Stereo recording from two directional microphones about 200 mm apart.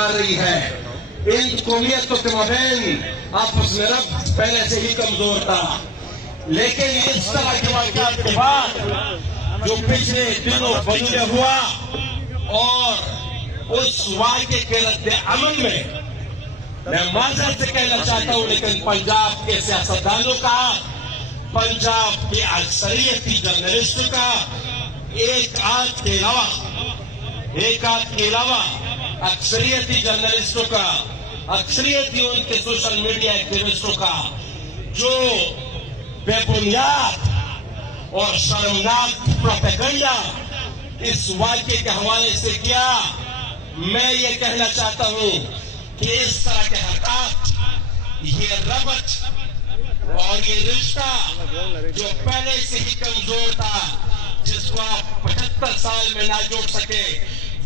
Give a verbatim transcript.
रही है। इन कौमियत को माबैन आपस में रब्त पहले से ही कमजोर था, लेकिन इस तरह के वाक़यात के बाद जो पिछले दिनों बजूले हुआ और उस वाक़े के रद्द अमल में मैं माजरत से कहना चाहता हूं, लेकिन पंजाब के सियासतदानों का, पंजाब की अक्सरियती जर्नलिस्टों का एक आध के अलावा एक आध के अलावा अक्सरियती जर्नलिस्टों का, अक्सरियती उनके सोशल मीडिया एक्टिविस्टों का जो बेबुनियाद और शर्मनाक प्रोपेगेंडा इस वाक़े के हवाले से किया, मैं ये कहना चाहता हूं कि इस तरह के हरकत, ये रबत और ये रिश्ता जो पहले से ही कमजोर था, जिसको आप पचहत्तर साल में ना जोड़ सके,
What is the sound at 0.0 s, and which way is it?
A man's voice, 65° left (ahead or behind).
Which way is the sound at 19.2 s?
30° left (ahead or behind).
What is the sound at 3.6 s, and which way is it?
A man's voice, 50° left (ahead or behind).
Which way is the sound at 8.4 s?
10° left (ahead or behind).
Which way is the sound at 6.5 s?
55° left (ahead or behind).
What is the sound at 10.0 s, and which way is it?
A man's voice, 10° left (ahead or behind).